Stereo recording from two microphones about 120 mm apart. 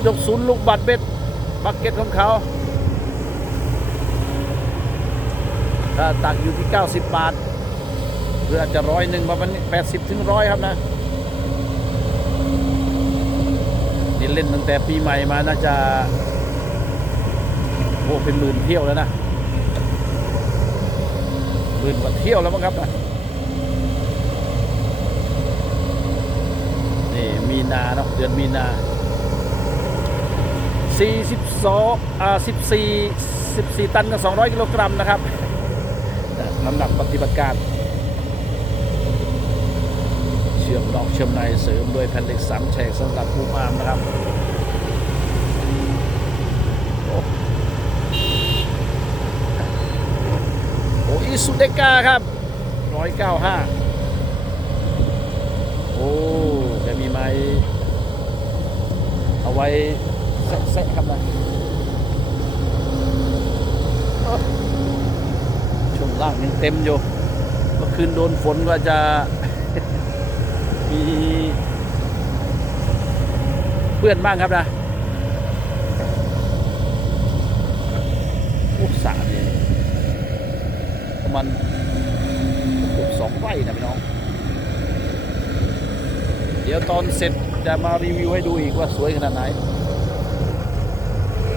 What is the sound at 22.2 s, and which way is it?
Speech, 15° right (ahead or behind).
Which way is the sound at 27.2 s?
20° right (ahead or behind).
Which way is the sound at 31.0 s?
15° right (ahead or behind).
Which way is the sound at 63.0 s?
35° right (ahead or behind).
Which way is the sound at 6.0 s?
15° right (ahead or behind).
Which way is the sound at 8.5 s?
10° right (ahead or behind).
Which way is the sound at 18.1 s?
15° right (ahead or behind).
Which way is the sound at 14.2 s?
15° right (ahead or behind).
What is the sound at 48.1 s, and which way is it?
Vehicle, centre (ahead or behind).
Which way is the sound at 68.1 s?
25° right (ahead or behind).